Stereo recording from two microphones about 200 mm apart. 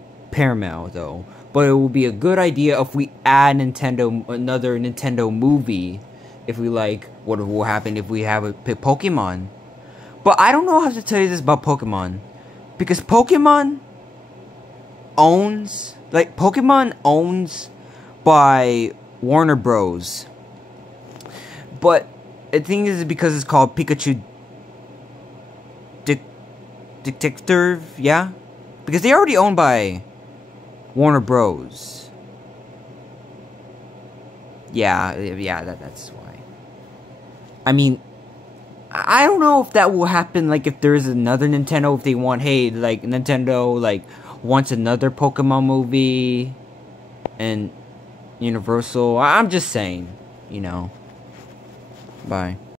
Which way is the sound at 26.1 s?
Centre (ahead or behind).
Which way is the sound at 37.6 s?
20° right (ahead or behind).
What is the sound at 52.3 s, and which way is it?
Speech, 5° left (ahead or behind).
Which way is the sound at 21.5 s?
5° right (ahead or behind).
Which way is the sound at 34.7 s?
Centre (ahead or behind).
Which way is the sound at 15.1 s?
5° right (ahead or behind).